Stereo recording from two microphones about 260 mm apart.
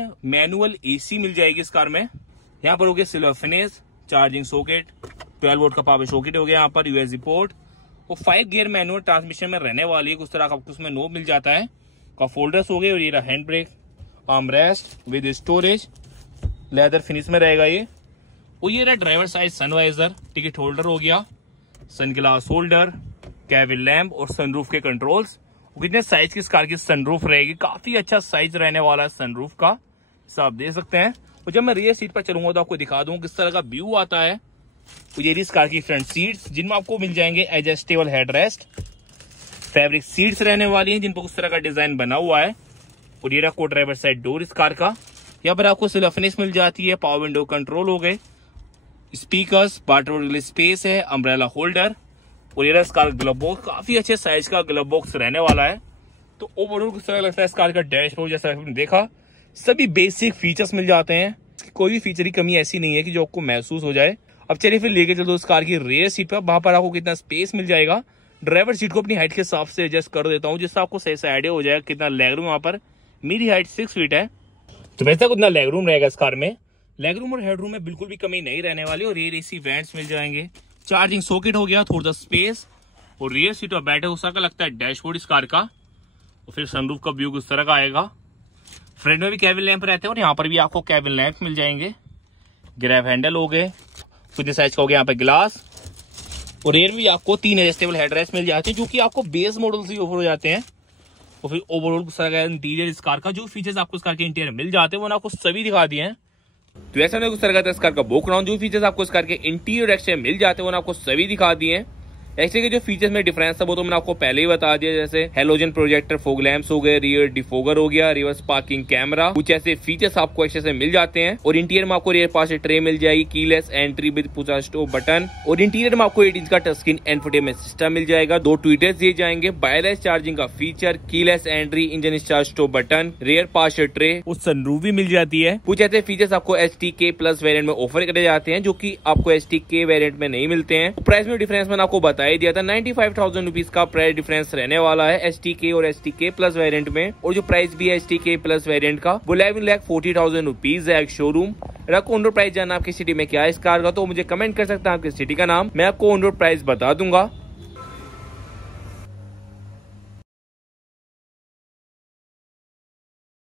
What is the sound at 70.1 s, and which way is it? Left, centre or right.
Speech, centre.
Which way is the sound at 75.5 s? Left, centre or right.
Centre.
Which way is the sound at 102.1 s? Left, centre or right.
Right.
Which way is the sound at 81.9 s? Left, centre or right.
Centre.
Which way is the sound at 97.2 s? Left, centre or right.
Centre.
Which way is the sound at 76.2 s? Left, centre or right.
Centre.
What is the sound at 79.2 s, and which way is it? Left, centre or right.
A man's voice, centre.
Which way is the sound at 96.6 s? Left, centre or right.
Right.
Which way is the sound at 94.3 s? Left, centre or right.
Centre.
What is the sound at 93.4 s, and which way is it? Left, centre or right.
Speech, right.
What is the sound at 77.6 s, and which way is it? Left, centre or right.
A man's voice, right.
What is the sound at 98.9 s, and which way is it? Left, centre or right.
Speech, right.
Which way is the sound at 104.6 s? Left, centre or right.
Centre.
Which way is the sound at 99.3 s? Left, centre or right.
Centre.